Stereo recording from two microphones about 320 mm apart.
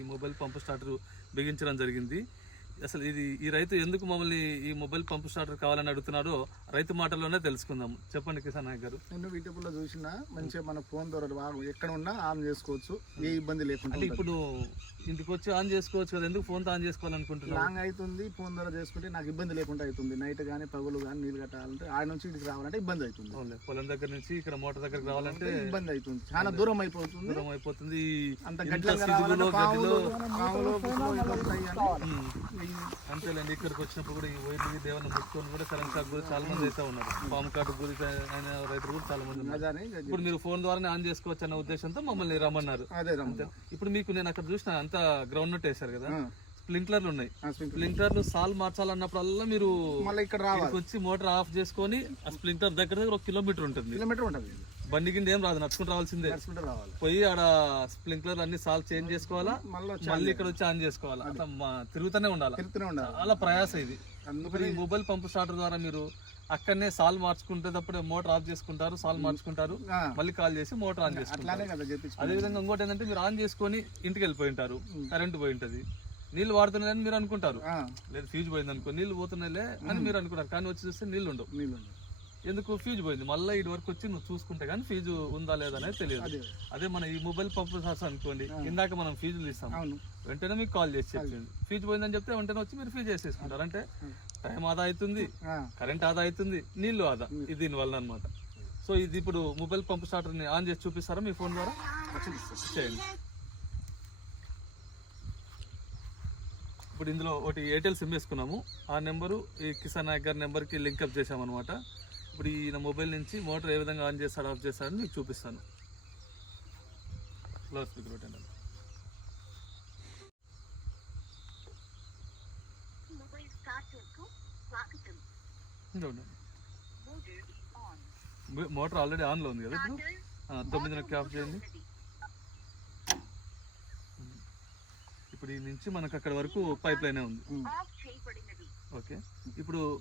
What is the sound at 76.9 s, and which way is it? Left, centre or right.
Speech, centre.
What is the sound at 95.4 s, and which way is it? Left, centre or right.
Speech, centre.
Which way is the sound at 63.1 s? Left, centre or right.
Centre.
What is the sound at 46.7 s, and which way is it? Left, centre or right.
Speech, centre.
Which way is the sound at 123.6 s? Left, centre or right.
Centre.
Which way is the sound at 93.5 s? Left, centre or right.
Centre.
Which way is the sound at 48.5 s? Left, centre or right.
Centre.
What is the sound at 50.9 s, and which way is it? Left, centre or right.
Speech, centre.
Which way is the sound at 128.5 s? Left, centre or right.
Centre.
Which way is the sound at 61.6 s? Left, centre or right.
Centre.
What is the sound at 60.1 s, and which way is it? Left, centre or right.
Speech, right.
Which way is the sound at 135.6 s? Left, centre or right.
Centre.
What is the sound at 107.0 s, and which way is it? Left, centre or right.
Speech, centre.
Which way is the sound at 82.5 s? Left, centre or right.
Centre.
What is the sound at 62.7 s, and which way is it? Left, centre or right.
Speech, centre.